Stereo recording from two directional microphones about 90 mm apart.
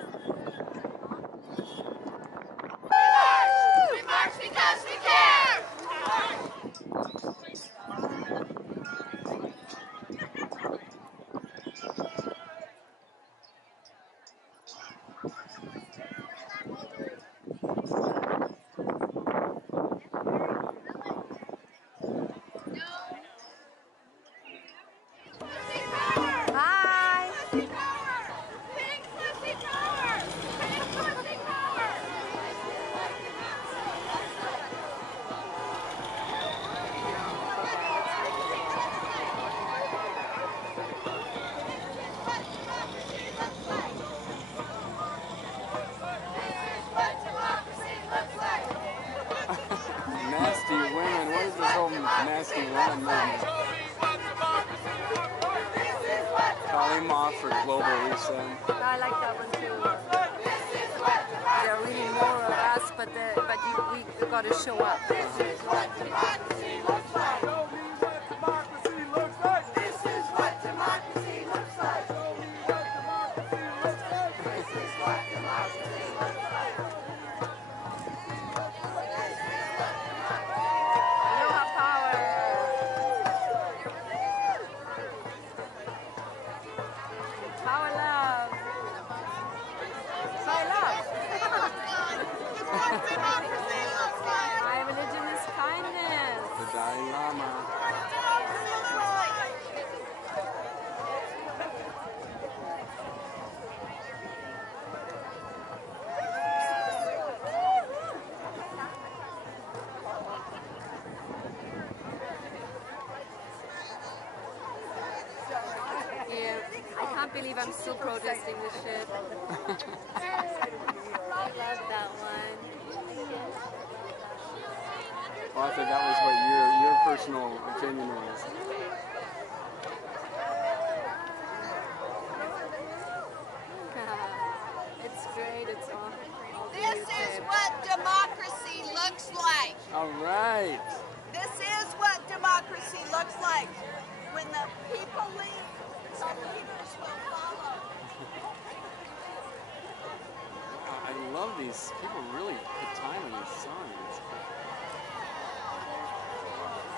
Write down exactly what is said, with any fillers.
We march because we care! Nasty women, what is this whole nasty women movement? Calling off for global reset. I like that one too. They're really more of us, but the, but you, we got to show up. This is what democracy looks like. Show me what democracy looks like. This is what democracy looks like. Show me what democracy looks like. This is what democracy looks like. My religion is kindness. The Dalai Lama. Yeah, I can't believe I'm still protesting this shit. I love that one. Well, I thought that was what your your personal opinion was. It's great. It's on. This is what democracy looks like. All right. This is what democracy looks like. When the people leave, some leaders will follow. I love these. People really put time in these songs.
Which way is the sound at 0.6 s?
45° left (ahead or behind).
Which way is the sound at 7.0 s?
15° left (ahead or behind).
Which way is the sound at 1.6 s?
40° left (ahead or behind).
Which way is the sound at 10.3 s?
35° left (ahead or behind).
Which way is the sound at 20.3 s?
30° left (ahead or behind).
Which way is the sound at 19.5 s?
50° left (ahead or behind).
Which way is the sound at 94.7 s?
35° left (ahead or behind).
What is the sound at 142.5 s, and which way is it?
Speech, 25° left (ahead or behind).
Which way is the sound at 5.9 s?
5° left (ahead or behind).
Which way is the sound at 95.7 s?
40° left (ahead or behind).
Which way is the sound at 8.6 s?
45° left (ahead or behind).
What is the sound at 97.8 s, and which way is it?
Music, 20° left (ahead or behind).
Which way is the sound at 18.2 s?
25° left (ahead or behind).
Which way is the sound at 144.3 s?
35° left (ahead or behind).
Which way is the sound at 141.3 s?
20° left (ahead or behind).